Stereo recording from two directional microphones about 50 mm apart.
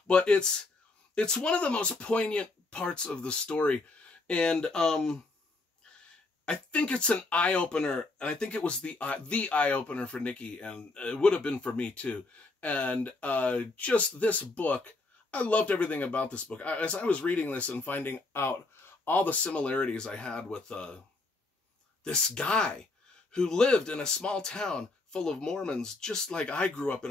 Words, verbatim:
But it's it's one of the most poignant parts of the story. And um, I think it's an eye-opener. And I think it was the, uh, the eye-opener for Nikki. And it would have been for me, too. And uh, just this book, I loved everything about this book. I, as I was reading this and finding out all the similarities I had with uh, this guy who lived in a small town full of Mormons, just like I grew up in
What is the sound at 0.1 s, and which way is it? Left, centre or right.
Speech, centre.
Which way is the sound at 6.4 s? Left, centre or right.
Left.